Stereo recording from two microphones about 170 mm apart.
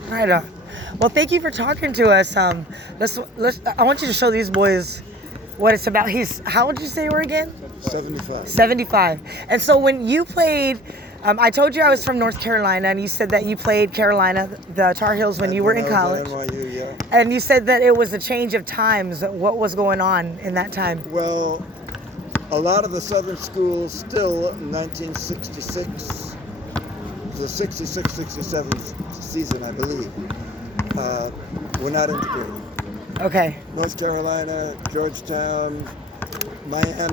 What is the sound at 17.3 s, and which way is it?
Speech, 70° right (ahead or behind).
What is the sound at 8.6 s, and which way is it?
Speech, 65° right (ahead or behind).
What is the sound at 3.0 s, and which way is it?
Speech, 75° right (ahead or behind).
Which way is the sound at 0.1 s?
80° right.